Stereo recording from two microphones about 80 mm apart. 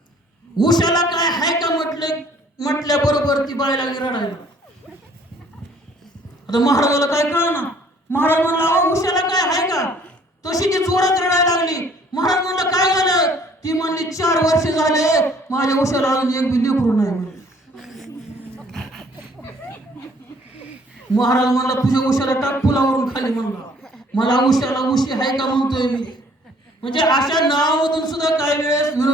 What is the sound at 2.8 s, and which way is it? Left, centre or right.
A man's voice, left.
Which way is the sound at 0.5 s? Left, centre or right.
Left.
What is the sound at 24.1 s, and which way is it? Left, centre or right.
A man's voice, left.